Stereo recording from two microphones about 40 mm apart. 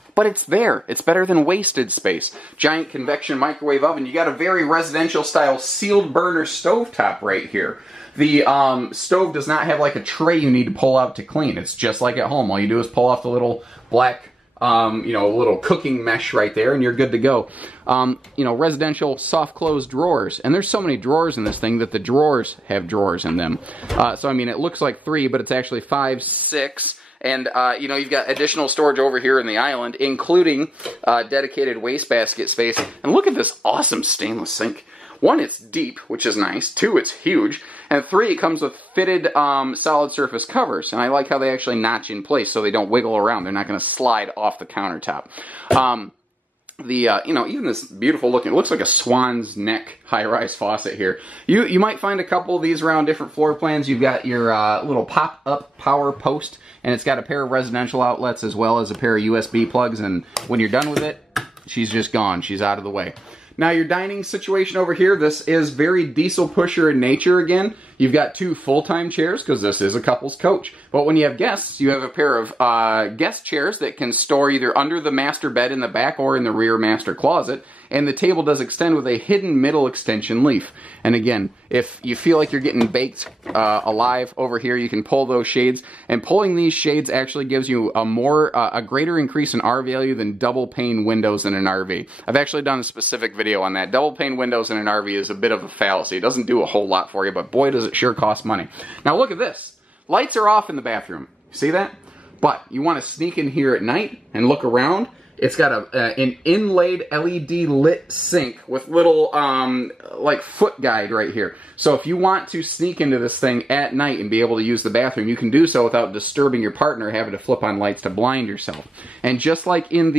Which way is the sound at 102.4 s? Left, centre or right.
Right.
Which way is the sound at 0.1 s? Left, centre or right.
Right.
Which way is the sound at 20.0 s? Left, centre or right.
Right.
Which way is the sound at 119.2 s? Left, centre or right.
Right.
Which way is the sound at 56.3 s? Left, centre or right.
Right.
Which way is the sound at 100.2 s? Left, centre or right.
Right.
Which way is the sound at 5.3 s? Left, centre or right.
Right.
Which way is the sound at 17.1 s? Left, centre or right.
Right.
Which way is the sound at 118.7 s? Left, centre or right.
Right.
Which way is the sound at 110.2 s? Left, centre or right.
Right.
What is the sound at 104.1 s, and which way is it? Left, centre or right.
Speech, centre.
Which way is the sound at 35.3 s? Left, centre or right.
Right.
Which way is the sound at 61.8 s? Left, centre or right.
Right.